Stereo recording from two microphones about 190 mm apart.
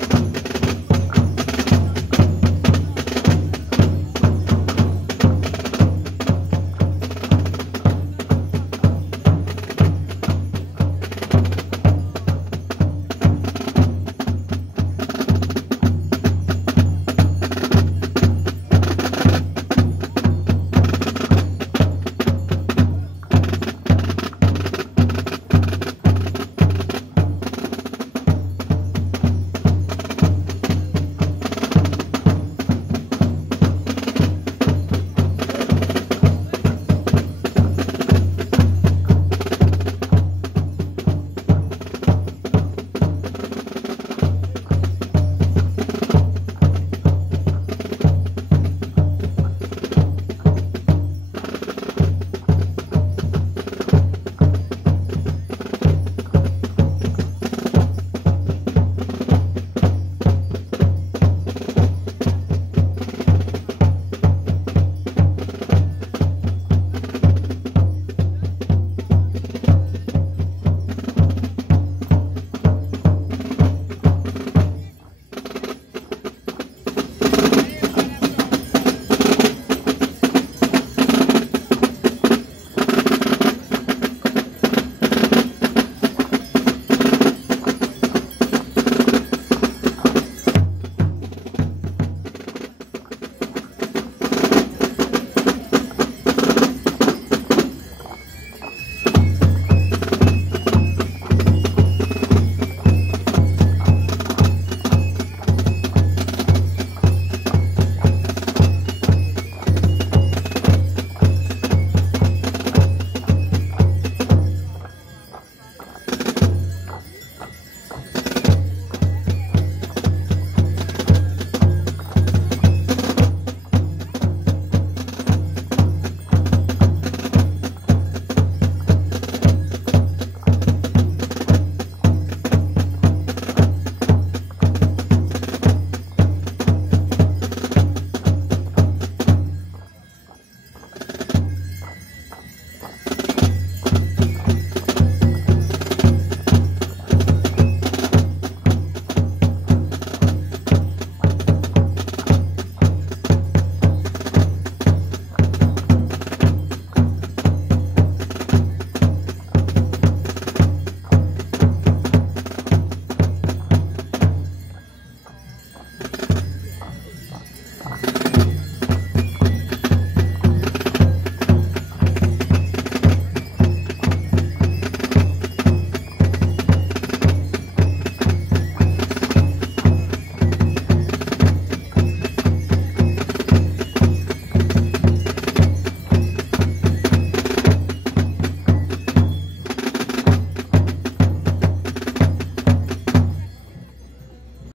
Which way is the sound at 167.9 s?
20° right (ahead or behind).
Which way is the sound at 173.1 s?
Centre (ahead or behind).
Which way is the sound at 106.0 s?
25° right (ahead or behind).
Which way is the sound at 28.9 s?
10° right (ahead or behind).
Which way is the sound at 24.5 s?
5° right (ahead or behind).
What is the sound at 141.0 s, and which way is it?
Music, 20° right (ahead or behind).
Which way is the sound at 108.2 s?
15° right (ahead or behind).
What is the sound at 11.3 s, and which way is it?
Wood block, 25° right (ahead or behind).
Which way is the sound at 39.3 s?
5° right (ahead or behind).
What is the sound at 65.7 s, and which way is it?
Wood block, 35° right (ahead or behind).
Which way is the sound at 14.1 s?
15° right (ahead or behind).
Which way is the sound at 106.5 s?
15° right (ahead or behind).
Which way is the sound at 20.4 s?
5° left (ahead or behind).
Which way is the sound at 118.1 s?
20° right (ahead or behind).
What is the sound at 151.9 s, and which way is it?
Music, 25° right (ahead or behind).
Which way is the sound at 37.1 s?
10° right (ahead or behind).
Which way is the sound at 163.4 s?
40° right (ahead or behind).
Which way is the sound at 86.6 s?
10° left (ahead or behind).